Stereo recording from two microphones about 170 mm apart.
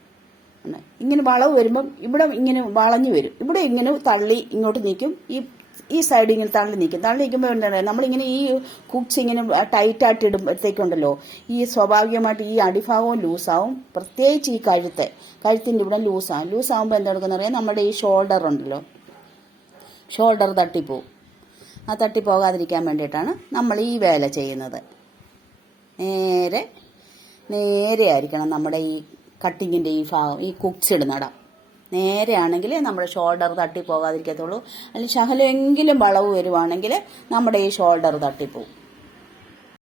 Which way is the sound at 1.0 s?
20° left (ahead or behind).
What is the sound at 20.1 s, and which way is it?
A woman's voice, 30° left (ahead or behind).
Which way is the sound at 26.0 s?
20° left (ahead or behind).